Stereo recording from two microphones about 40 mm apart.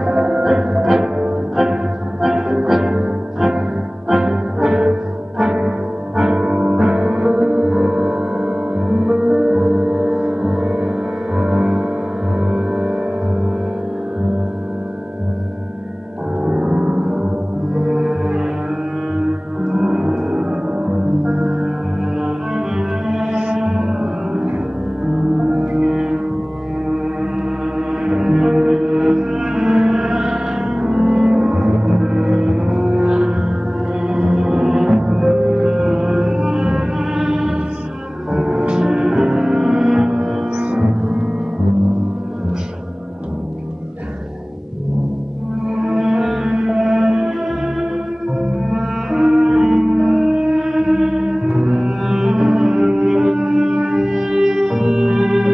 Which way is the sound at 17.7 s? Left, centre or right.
Centre.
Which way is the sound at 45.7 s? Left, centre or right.
Centre.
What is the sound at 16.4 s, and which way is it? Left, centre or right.
Gong, right.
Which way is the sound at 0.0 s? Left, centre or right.
Centre.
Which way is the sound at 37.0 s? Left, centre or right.
Centre.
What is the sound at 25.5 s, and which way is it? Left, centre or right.
Music, right.